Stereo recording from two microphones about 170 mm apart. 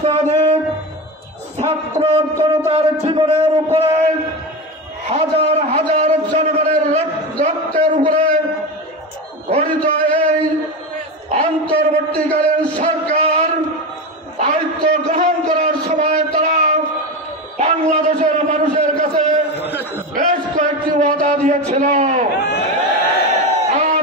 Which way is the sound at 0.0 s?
35° right (ahead or behind).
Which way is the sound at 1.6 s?
35° right (ahead or behind).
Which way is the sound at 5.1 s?
40° right (ahead or behind).